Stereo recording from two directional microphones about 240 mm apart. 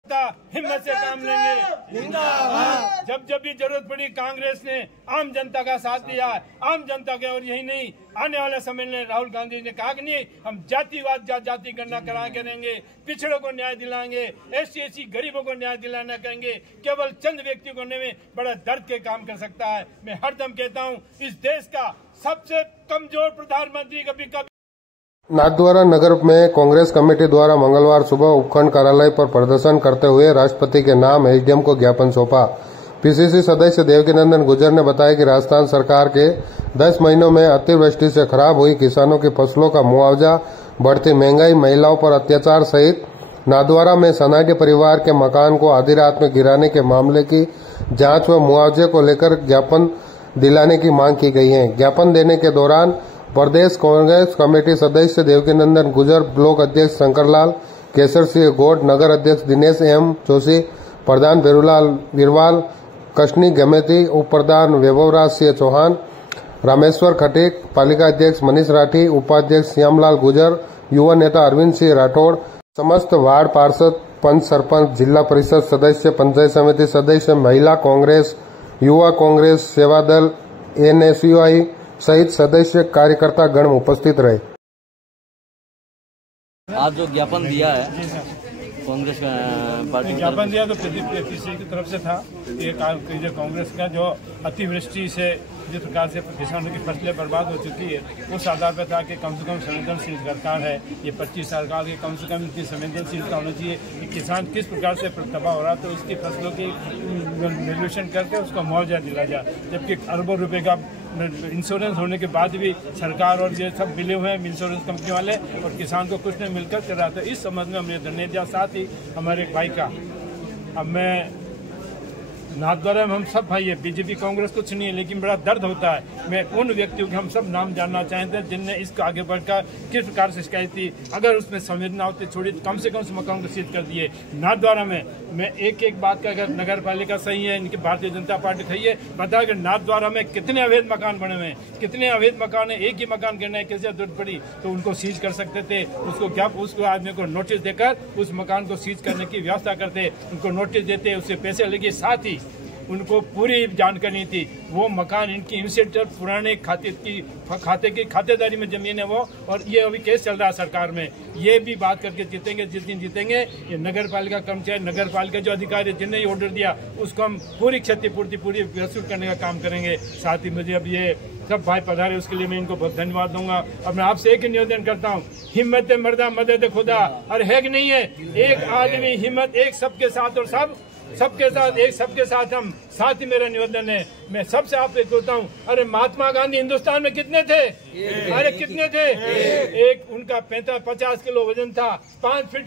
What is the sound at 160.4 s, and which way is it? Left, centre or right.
A man's voice, right.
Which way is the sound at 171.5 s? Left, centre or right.
Right.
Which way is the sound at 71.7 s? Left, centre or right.
Centre.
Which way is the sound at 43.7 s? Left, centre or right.
Centre.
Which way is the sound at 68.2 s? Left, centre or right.
Centre.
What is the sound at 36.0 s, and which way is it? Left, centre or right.
Speech, centre.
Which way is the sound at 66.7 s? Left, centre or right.
Centre.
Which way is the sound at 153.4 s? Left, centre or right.
Right.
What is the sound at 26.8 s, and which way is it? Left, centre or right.
A man's voice, centre.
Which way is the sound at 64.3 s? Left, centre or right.
Centre.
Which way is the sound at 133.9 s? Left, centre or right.
Right.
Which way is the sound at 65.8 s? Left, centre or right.
Centre.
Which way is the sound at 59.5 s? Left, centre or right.
Centre.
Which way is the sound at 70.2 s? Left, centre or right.
Centre.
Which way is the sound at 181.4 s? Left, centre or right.
Right.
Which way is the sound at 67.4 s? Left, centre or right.
Centre.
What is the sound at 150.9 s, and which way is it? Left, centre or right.
A man's voice, right.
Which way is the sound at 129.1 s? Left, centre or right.
Right.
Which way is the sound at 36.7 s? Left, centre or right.
Centre.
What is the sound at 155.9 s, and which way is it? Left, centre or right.
A man's voice, right.